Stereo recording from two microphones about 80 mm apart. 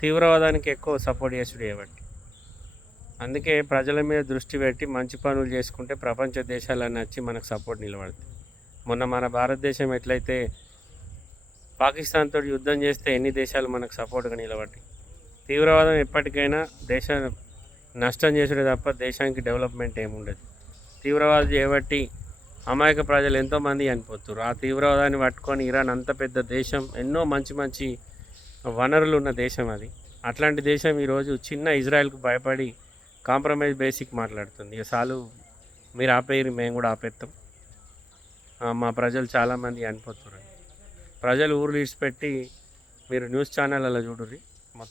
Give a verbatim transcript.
తీవ్రవాదానికి ఎక్కువ సపోర్ట్ చేసుడు కాబట్టి. అందుకే ప్రజల మీద దృష్టి పెట్టి మంచి పనులు చేసుకుంటే ప్రపంచ దేశాలన్నీ వచ్చి మనకు సపోర్ట్ నిలబడతాయి. మొన్న మన భారతదేశం ఎట్లయితే పాకిస్తాన్తో యుద్ధం చేస్తే ఎన్ని దేశాలు మనకు సపోర్ట్గా నిలబడ్డాయి. తీవ్రవాదం ఎప్పటికైనా దేశాన్ని నష్టం చేసుడే తప్ప దేశానికి డెవలప్మెంట్ ఏముండదు. తీవ్రవాదం చేయబట్టి అమాయక ప్రజలు ఎంతోమంది చనిపోతున్నారు. ఆ తీవ్రవాదాన్ని పట్టుకొని ఇరాన్ అంత పెద్ద దేశం, ఎన్నో మంచి మంచి వనరులు ఉన్న దేశం అది. అట్లాంటి దేశం ఈరోజు చిన్న ఇజ్రాయెల్కు భయపడి కాంప్రమైజ్ బేసిక్ మాట్లాడుతుంది. ఇక చాలు మీరు ఆపేయరు, మేము కూడా ఆపేస్తాం, మా ప్రజలు చాలామంది చనిపోతున్నారు. ప్రజలు ఊరు విడిచిపెట్టి మీరు న్యూస్ ఛానళ్ళలో చూడుర్రి, మొత్తం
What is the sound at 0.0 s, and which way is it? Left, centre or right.
Speech, centre.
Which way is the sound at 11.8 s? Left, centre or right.
Centre.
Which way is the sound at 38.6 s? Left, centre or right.
Centre.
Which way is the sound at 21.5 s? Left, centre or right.
Centre.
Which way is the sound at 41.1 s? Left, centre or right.
Centre.